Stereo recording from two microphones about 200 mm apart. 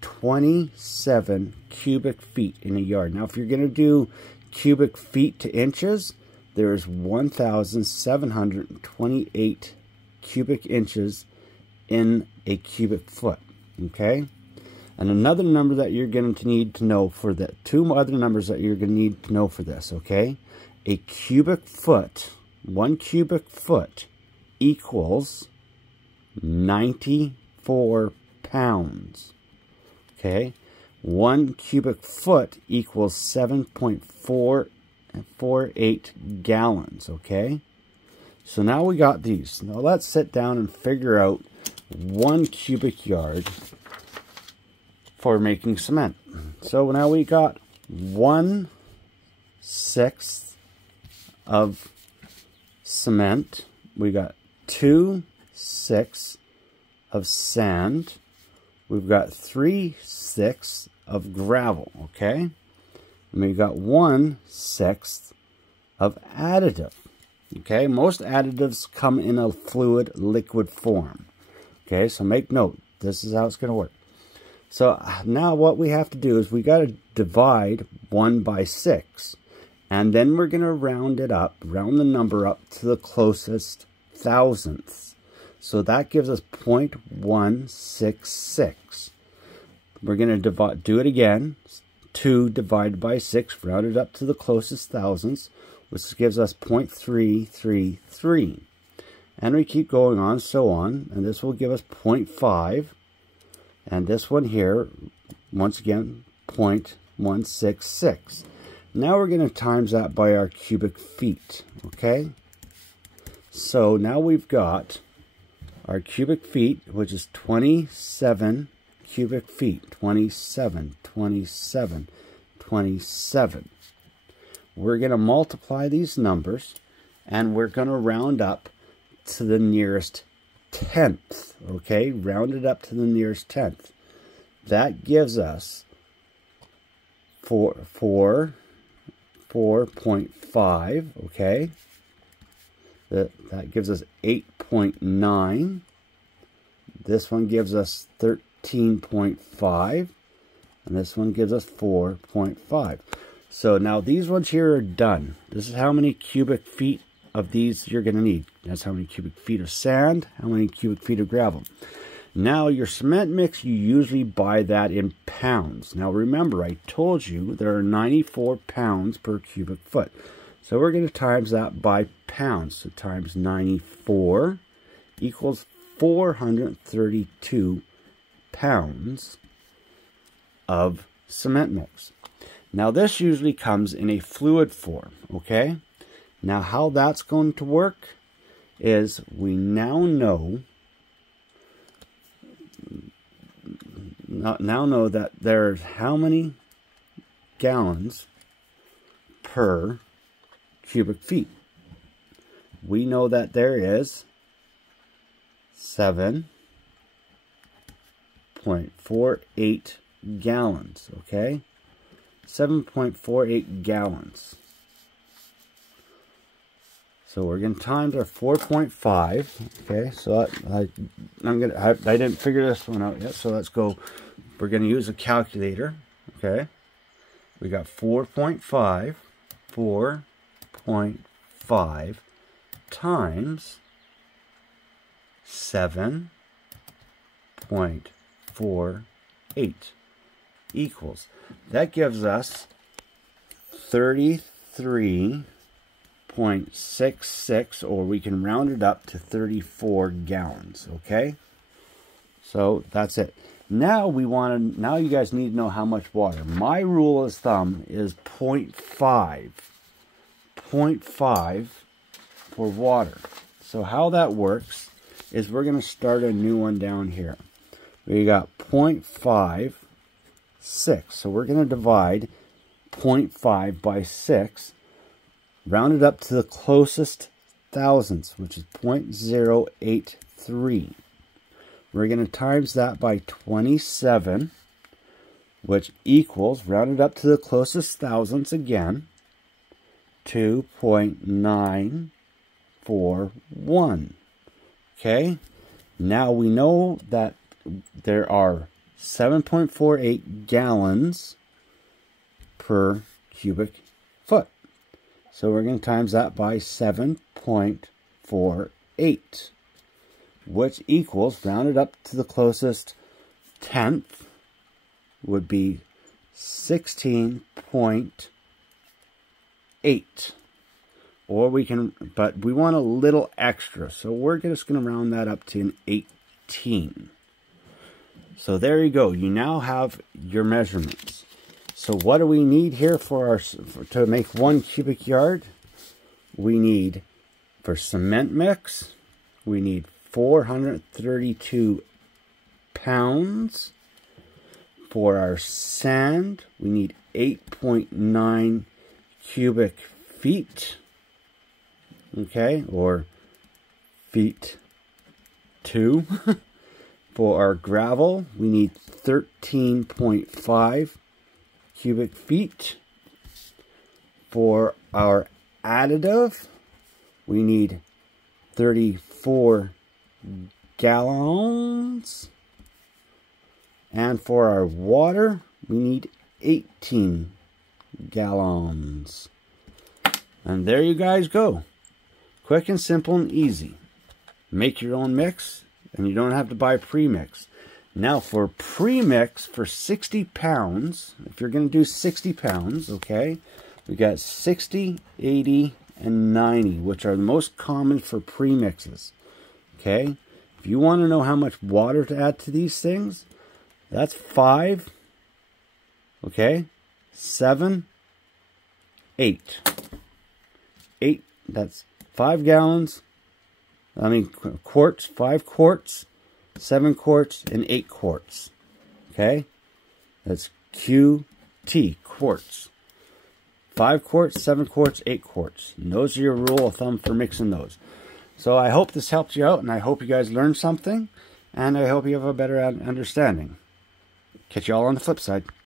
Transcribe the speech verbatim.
twenty-seven cubic feet in a yard. Now, if you're going to do cubic feet to inches, there's one thousand seven hundred twenty-eight cubic inches in a cubic foot, okay? And another number that you're going to need to know for that, two other numbers that you're going to need to know for this, okay? A cubic foot, one cubic foot equals ninety-four pounds, okay? One cubic foot equals seven point four four eight gallons, okay? So now we got these. Now let's sit down and figure out one cubic yard for making cement. So now we got one sixth of cement. We got two sixths of sand. We've got three sixths of gravel, okay? And we've got one sixth of additive, okay? Most additives come in a fluid liquid form, okay? So make note, this is how it's going to work. So now what we have to do is we got to divide one by six. And then we're going to round it up, round the number up to the closest thousandths. So that gives us zero point one six six. We're going to divide, do it again. two divided by six, rounded up to the closest thousandths, which gives us zero point three three three. And we keep going on, so on. And this will give us zero point five. And this one here, once again, zero point one six six. Now we're going to times that by our cubic feet, okay? So now we've got our cubic feet, which is twenty-seven cubic feet. twenty-seven, twenty-seven, twenty-seven. We're going to multiply these numbers, and we're going to round up to the nearest tenth, okay? Round it up to the nearest tenth. That gives us four, four, four point five, okay? That, that gives us eight point nine. This one gives us thirteen point five. And this one gives us four point five. So now these ones here are done. This is how many cubic feet of these you're going to need. That's how many cubic feet of sand, how many cubic feet of gravel. Now your cement mix, you usually buy that in pounds. Now remember, I told you there are ninety-four pounds per cubic foot. So we're going to times that by pounds. So times ninety-four equals four hundred thirty-two pounds of cement mix. Now this usually comes in a fluid form, okay? Now how that's going to work is we now know now know that there's how many gallons per cubic feet. We know that there is seven point four eight gallons, okay? seven point four eight gallons. So we're going to times our four point five, okay? So I, I, I'm gonna, I, I didn't figure this one out yet, so let's go. We're going to use a calculator, okay? We got four point five, four point five times seven point four eight equals. That gives us thirty-three point six six, or we can round it up to thirty-four gallons, okay? So that's it. Now we want to, now you guys need to know how much water. My rule of thumb is zero point five. zero point five for water. So how that works is we're going to start a new one down here. We got zero point five six. So we're going to divide zero point five by six, round it up to the closest thousandths, which is zero point zero eight three. We're going to times that by twenty-seven, which equals, round it up to the closest thousandths again, two point nine four one. Okay? Now we know that there are seven point four eight gallons per cubic foot. So we're going to times that by seven point four eight, which equals, rounded up to the closest tenth, would be sixteen point eight. Or we can, but we want a little extra, so we're just going to round that up to an eighteen. So there you go. You now have your measurements. So what do we need here for our for, to make one cubic yard? We need, for cement mix, we need four hundred thirty-two pounds. For our sand, we need eight point nine cubic feet. Okay, or feet two. For our gravel, we need thirteen point five cubic feet. For our additive, we need thirty-four gallons. And for our water, we need eighteen gallons. And there you guys go. Quick and simple and easy. Make your own mix, and you don't have to buy pre-mix. Now for pre-mix, for sixty pounds, if you're going to do sixty pounds, okay, we got sixty, eighty, and ninety, which are the most common for pre-mixes. Okay, if you want to know how much water to add to these things, that's five, okay, seven, eight. Eight, that's five gallons, I mean quarts, five quarts, seven quarts, and eight quarts. Okay, that's Q T, quarts. Five quarts, seven quarts, eight quarts. And those are your rule of thumb for mixing those. So I hope this helped you out, and I hope you guys learned something, and I hope you have a better understanding. Catch you all on the flip side.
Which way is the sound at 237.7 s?
5° left (ahead or behind).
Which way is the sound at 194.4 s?
10° left (ahead or behind).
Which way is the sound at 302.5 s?
15° left (ahead or behind).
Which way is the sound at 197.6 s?
15° left (ahead or behind).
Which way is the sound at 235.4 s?
5° left (ahead or behind).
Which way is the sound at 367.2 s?
15° left (ahead or behind).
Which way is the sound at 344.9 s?
10° left (ahead or behind).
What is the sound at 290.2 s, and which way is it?
Speech, 10° left (ahead or behind).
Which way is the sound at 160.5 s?
15° left (ahead or behind).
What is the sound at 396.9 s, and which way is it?
Speech, 5° left (ahead or behind).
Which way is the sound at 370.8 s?
15° left (ahead or behind).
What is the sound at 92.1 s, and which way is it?
Speech, 10° left (ahead or behind).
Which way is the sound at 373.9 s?
15° left (ahead or behind).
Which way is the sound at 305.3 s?
20° left (ahead or behind).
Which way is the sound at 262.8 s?
5° right (ahead or behind).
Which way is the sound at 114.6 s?
10° left (ahead or behind).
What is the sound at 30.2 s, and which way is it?
Speech, 10° left (ahead or behind).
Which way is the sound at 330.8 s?
30° left (ahead or behind).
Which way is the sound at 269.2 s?
10° left (ahead or behind).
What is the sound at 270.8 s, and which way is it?
Speech, 15° left (ahead or behind).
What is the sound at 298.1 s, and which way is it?
Speech, 10° left (ahead or behind).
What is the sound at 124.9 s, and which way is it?
Speech, 15° left (ahead or behind).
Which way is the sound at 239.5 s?
5° left (ahead or behind).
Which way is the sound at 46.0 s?
15° left (ahead or behind).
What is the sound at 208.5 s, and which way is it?
Speech, 15° left (ahead or behind).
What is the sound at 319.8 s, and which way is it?
Speech, 10° left (ahead or behind).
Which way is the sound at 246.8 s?
5° left (ahead or behind).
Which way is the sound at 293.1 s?
20° left (ahead or behind).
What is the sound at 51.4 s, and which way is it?
Speech, 10° left (ahead or behind).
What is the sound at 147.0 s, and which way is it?
Speech, 15° left (ahead or behind).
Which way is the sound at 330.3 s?
10° left (ahead or behind).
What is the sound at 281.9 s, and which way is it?
Speech, 20° left (ahead or behind).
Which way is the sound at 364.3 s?
10° left (ahead or behind).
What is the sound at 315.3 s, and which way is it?
Speech, 10° left (ahead or behind).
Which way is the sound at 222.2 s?
Centre (ahead or behind).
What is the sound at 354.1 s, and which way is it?
Speech, 10° left (ahead or behind).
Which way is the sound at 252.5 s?
5° left (ahead or behind).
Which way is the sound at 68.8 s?
15° left (ahead or behind).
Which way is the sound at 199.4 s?
10° left (ahead or behind).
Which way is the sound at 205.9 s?
15° left (ahead or behind).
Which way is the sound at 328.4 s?
10° left (ahead or behind).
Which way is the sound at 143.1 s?
15° left (ahead or behind).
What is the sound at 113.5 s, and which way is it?
Speech, 15° left (ahead or behind).